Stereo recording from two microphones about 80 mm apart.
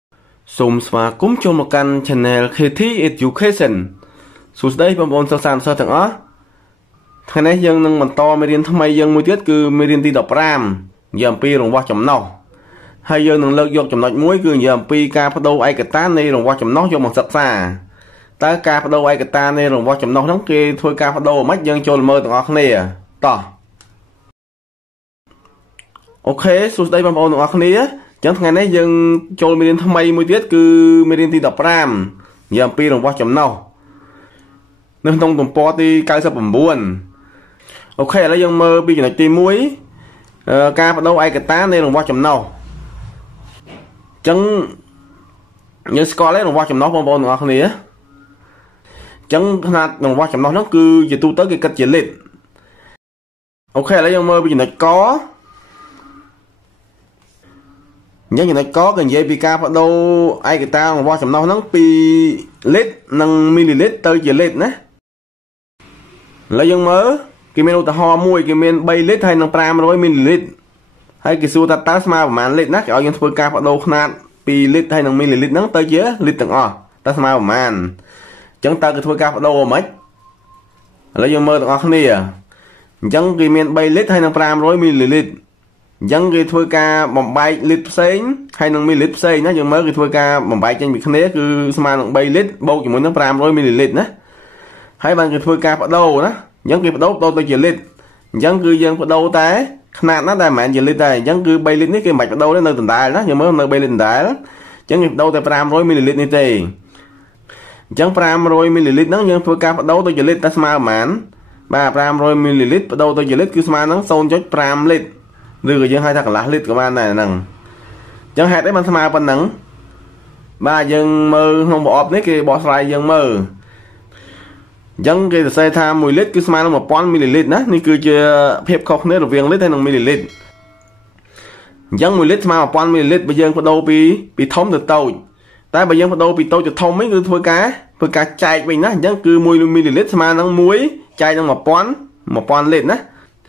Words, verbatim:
សូមស្វាគមន៍ចូលមកកាន់ Channel เค ที Education សួស្តីបងប្អូនសិស្សសាស្ត្រសិស្សទាំងអស់ថ្ងៃនេះយើងនឹងបន្តមេរៀនថ្មីយើងមួយទៀតគឺមេរៀនទីដប់ប្រាំនិយាយអំពីរង្វាស់ចំណុះហើយយើងនឹងលើកយកចំណុចមួយគឺនិយាយអំពីការបដូរឯកតានៃរង្វាស់ចំណុះយកមកសិក្សាតើការបដូរឯកតានៃរង្វាស់ចំណុះហ្នឹងគេធ្វើការបដូរមិនយើងចូលមើលទាំងអស់គ្នាតោះអូខេសួស្តីបងប្អូនទាំងអស់គ្នាចឹងថ្ងៃនេះយើងចូលមេរៀនថ្មីមួយទៀតគឺមេរៀនទីដប់ប្រាំនិយាយអំពីរង្វាស់ចំណុះនៅក្នុងទំព័រទីเก้าสิบเก้าអូខេឥឡូវយើងមើលពីចំណុចទីមួយការបដូរឯកតានៃរង្វាស់ចំណុះចឹងយើងស្គាល់ហើយរង្វាស់ចំណុះបងប្អូនទាំងអស់គ្នាចឹងຂະຫນាតរង្វាស់ចំណុះហ្នឹងគឺជាទូទៅគេគិតជាលីត្រអូខេឥឡូវយើងមើលពីចំណុចកអញ្ចឹងចំណុចកគឺនិយាយពីការបដូរឯកតារង្វាស់ចំណុះហ្នឹងពីលីត្រនិងមីលីលីត្រទៅជាលីត្រណាឥឡូវយើងមើលគេមានឧទាហរណ៍មួយគេមានបីលីត្រហើយនឹងប្រាំរយមីលីលីត្រហើយគេសួរថាតើស្មើប្រមាណលីត្រណាគេឲ្យយើងធ្វើការបដូរຂະຫນាតពីលីត្រហើយនឹងមីលីលីត្រហ្នឹងទៅជាលីត្រទាំងអស់តើស្មើប្រមាណអញ្ចឹងតើគេធ្វើការបដូរហ្មងឥឡូវយើងមើលទាំងអស់គ្នាអញ្ចឹងគេមានបីលីត្រហើយនឹងប្រាំរយមីលីលីត្រអញ្ចឹងគេធ្វើការបំបែកលីត្រផ្សេងហើយនឹងមីលីលីត្រផ្សេងណាយើងមើលគេធ្វើការបំបែកចេញពីគ្នាគឺស្មើនឹងបីលីត្របូកជាមួយនឹងប្រាំរយមីលីលីត្រណាហើយបានគេធ្វើការបដូរណាអញ្ចឹងគេបដូរបដូរទៅជាលីត្រអញ្ចឹងគឺយើងបដូរតែຂະຫນាតណាតែមិនមែនជាលីត្រដែរអញ្ចឹងគឺបីលីត្រនេះគេមិនបាច់បដូរទេនៅដដែលណាយើងមើលនៅបីលីត្រដដែលអញ្ចឹងគេបដូរតែប្រាំរយមីលីលីត្រនេះទេអញ្ចឹងប្រាំរយមីលីលីត្រហ្នឹងយើងធ្វើការបដូរទៅជាលីត្រតែស្មើប្រហែលបាទប្រាំរយមីលីលីត្របដូរទៅជាលីត្រគឺស្មើនឹង ศูนย์จุดห้า លីត្រឬក៏យើងហៅថាកន្លះលីត្រក៏បានដែរហ្នឹងអញ្ចឹងហេតុអីបានស្មើប៉ុណ្ណឹងបាទយើងមើលក្នុងប្រអប់នេះគេបកស្រាយយើងមើលអញ្ចឹងគេសរសេរថាមួយលីត្រគឺស្មើនឹង một nghìnមីលីលីត្រណានេះគឺជាភាពខុសគ្នារវាងលីត្រហើយនិងមីលីលីត្រអញ្ចឹងមួយលីត្រស្មើ một nghìnមីលីលីត្របើយើងបដូរពីពីធំទៅតូចតែបើយើងបដូរពីតូចទៅធំវិញគឺធ្វើការធ្វើការចែកវិញណាអញ្ចឹងគឺមួយមីលីលីត្រស្មើនឹងមួយចែកនឹង một nghìn một nghìnលីត្រណា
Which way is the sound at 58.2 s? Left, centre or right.
Left.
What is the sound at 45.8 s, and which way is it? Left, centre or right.
Speech, centre.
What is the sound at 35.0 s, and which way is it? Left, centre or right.
Speech, left.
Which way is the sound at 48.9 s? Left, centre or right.
Left.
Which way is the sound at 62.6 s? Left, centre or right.
Left.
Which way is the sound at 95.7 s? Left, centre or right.
Left.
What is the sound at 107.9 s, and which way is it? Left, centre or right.
Speech, left.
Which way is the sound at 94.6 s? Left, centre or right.
Left.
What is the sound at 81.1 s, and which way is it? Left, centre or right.
A man's voice, left.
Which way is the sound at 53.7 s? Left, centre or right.
Left.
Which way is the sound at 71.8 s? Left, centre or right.
Left.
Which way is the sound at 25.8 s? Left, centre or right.
Left.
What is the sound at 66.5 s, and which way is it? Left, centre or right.
A man's voice, left.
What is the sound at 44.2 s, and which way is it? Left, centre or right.
A man's voice, left.